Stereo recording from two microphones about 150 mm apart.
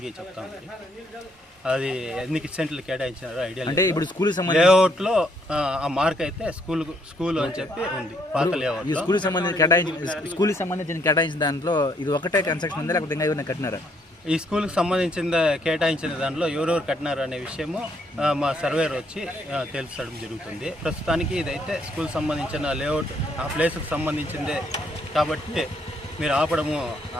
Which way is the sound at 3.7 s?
25° left (ahead or behind).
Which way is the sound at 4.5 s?
5° right (ahead or behind).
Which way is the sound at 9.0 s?
30° left (ahead or behind).